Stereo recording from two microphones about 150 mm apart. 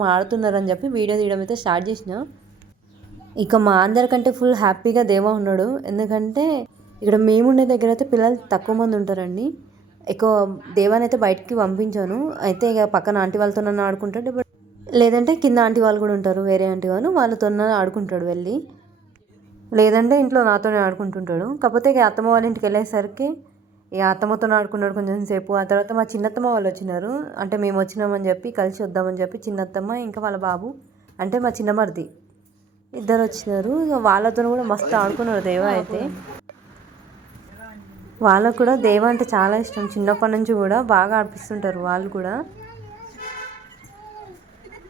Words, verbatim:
ఆడుతున్నారని చెప్పి వీడియో తీయడం అయితే స్టార్ట్ చేసిన. ఇక మా అందరికంటే ఫుల్ హ్యాపీగా దేవా ఉన్నాడు. ఎందుకంటే ఇక్కడ మేముండే దగ్గర అయితే పిల్లలు తక్కువ మంది ఉంటారండి. ఎక్కువ దేవాని అయితే బయటికి పంపించాను. అయితే ఇక పక్కన ఆంటీ వాళ్ళతో నన్ను ఆడుకుంటాడు, బట్ లేదంటే కింద ఆంటీ వాళ్ళు కూడా ఉంటారు, వేరే ఆంటీ వాళ్ళు, వాళ్ళతో ఆడుకుంటాడు వెళ్ళి, లేదంటే ఇంట్లో నాతోనే ఆడుకుంటుంటాడు. కాకపోతే ఇక అత్తమ్మ వాళ్ళ ఇంటికి వెళ్ళేసరికి ఇక అత్తమ్మతో ఆడుకున్నాడు కొంచెం సేపు. ఆ తర్వాత మా చిన్నత్తమ్మ వాళ్ళు వచ్చినారు. అంటే మేము వచ్చినామని చెప్పి కలిసి వద్దామని చెప్పి చిన్నత్తమ్మ ఇంకా వాళ్ళ బాబు అంటే మా చిన్నమరిది ఇద్దరు వచ్చినారు. ఇక వాళ్ళతో కూడా మస్తు ఆడుకున్నారు దేవా అయితే. వాళ్ళకు కూడా దేవా అంటే చాలా ఇష్టం, చిన్నప్పటి నుంచి కూడా బాగా ఆడిపిస్తుంటారు వాళ్ళు కూడా.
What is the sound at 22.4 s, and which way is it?
A woman's voice, 25° right (ahead or behind).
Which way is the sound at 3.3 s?
30° right (ahead or behind).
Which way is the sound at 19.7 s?
20° right (ahead or behind).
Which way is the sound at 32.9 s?
20° right (ahead or behind).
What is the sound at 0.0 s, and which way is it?
A woman's voice, 30° right (ahead or behind).